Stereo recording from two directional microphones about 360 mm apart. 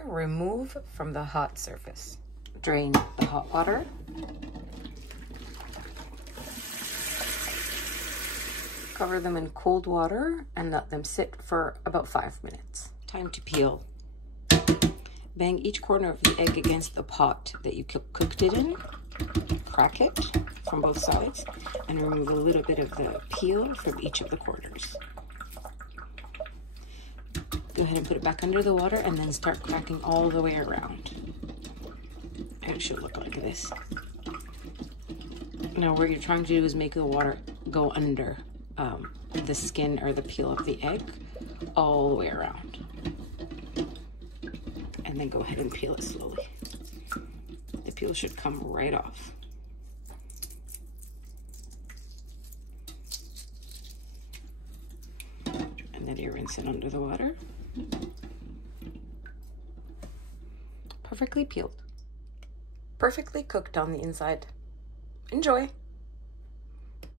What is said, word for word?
Remove from the hot surface. Drain the hot water. Cover them in cold water and let them sit for about five minutes. Time to peel. Bang each corner of the egg against the pot that you cooked it in. Crack it from both sides and remove a little bit of the peel from each of the corners. Go ahead and put it back under the water and then start cracking all the way around. And it should look like this. Now what you're trying to do is make the water go under um, the skin or the peel of the egg all the way around. And then go ahead and peel it slowly. The peel should come right off. And then you rinse it under the water. Perfectly peeled. Perfectly cooked on the inside. Enjoy!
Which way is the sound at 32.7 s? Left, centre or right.
Centre.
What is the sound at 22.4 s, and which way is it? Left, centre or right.
Speech, centre.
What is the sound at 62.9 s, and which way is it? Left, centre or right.
Speech, centre.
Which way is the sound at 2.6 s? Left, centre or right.
Centre.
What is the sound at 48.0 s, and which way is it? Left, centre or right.
Speech, centre.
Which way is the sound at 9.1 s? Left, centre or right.
Centre.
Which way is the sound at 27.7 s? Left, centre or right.
Centre.